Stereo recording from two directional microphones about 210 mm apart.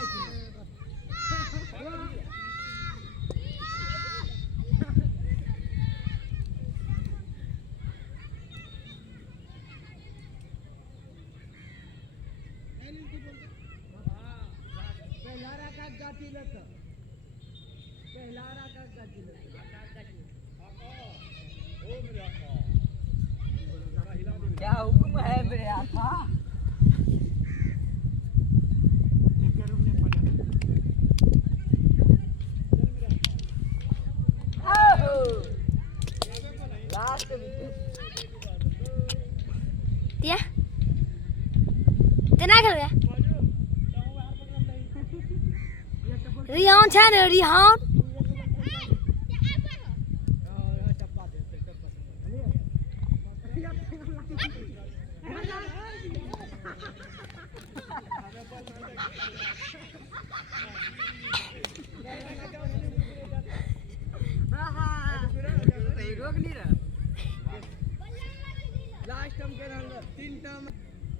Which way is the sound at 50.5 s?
40° right (ahead or behind).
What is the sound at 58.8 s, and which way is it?
Snicker, 20° right (ahead or behind).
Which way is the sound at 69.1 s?
10° right (ahead or behind).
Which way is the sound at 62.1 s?
5° left (ahead or behind).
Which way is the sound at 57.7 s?
20° left (ahead or behind).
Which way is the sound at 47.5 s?
10° left (ahead or behind).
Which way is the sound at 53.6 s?
5° right (ahead or behind).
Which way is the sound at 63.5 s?
5° left (ahead or behind).